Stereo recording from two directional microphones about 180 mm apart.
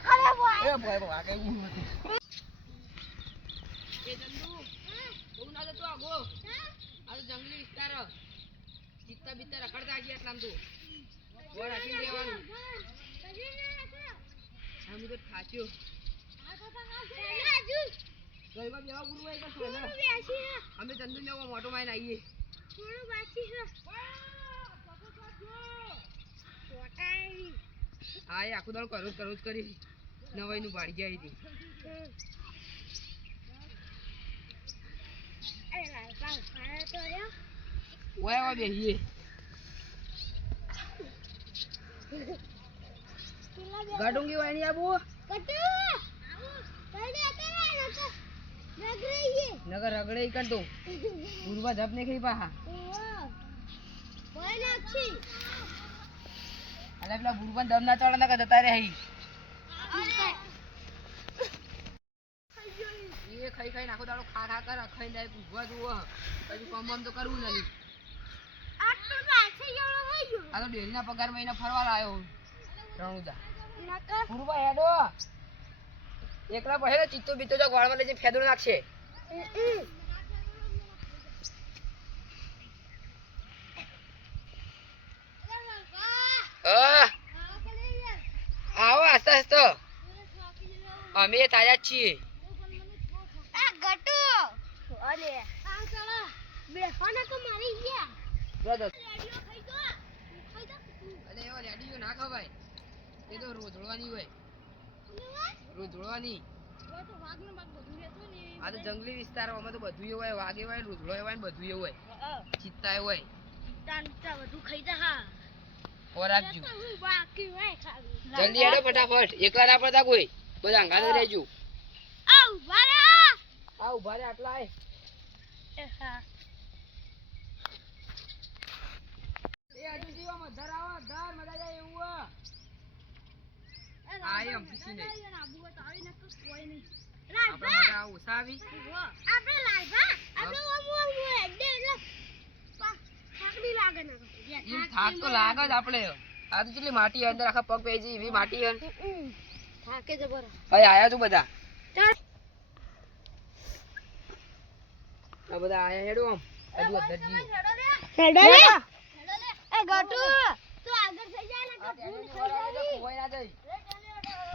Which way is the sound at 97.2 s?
50° right (ahead or behind).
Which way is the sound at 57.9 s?
40° right (ahead or behind).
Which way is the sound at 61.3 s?
55° right (ahead or behind).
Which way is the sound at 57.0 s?
10° left (ahead or behind).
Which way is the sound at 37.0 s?
5° right (ahead or behind).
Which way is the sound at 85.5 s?
40° right (ahead or behind).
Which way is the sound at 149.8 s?
55° right (ahead or behind).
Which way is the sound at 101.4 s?
30° right (ahead or behind).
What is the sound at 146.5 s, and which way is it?
A man's voice, 25° right (ahead or behind).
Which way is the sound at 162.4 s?
5° right (ahead or behind).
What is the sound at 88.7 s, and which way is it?
Speech, 45° right (ahead or behind).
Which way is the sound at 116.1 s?
30° right (ahead or behind).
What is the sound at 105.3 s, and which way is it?
A child's voice, 35° right (ahead or behind).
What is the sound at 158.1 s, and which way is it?
A child's voice, 45° left (ahead or behind).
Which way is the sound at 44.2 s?
15° right (ahead or behind).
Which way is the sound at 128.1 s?
90° right.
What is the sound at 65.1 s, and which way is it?
A child's voice, 25° right (ahead or behind).